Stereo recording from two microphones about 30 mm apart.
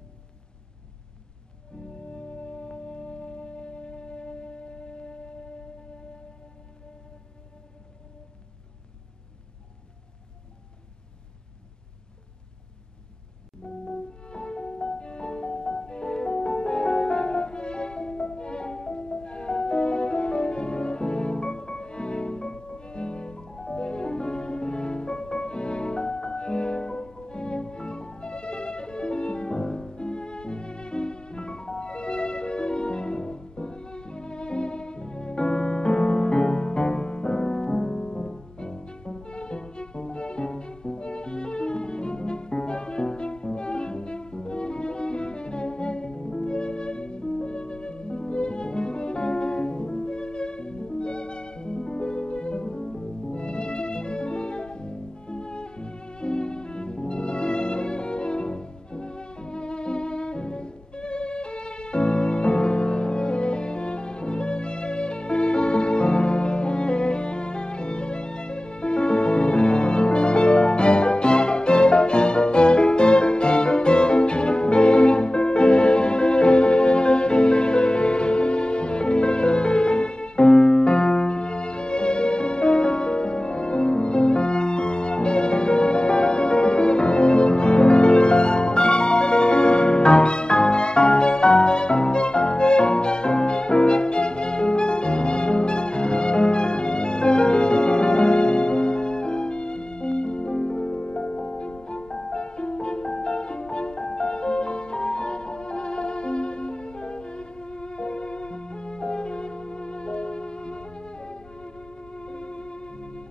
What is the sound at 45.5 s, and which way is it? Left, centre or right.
Music, left.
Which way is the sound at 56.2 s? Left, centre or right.
Left.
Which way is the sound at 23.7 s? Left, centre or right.
Left.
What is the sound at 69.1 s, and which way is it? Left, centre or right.
Music, left.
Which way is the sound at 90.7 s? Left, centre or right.
Left.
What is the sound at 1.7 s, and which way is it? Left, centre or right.
Music, left.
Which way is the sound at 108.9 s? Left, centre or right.
Left.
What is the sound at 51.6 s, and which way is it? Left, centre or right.
Music, left.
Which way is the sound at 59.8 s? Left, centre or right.
Left.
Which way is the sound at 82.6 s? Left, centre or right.
Left.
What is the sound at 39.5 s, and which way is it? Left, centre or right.
Violin, left.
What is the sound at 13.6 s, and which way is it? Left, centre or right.
Music, left.